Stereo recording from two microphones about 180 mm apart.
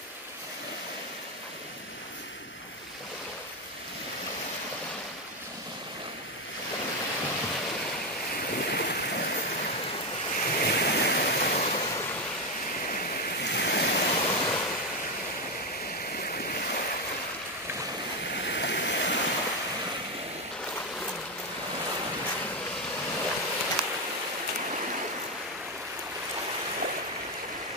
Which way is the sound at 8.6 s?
65° left (ahead or behind).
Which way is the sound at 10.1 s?
45° left (ahead or behind).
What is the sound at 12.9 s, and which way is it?
Waves, 50° left (ahead or behind).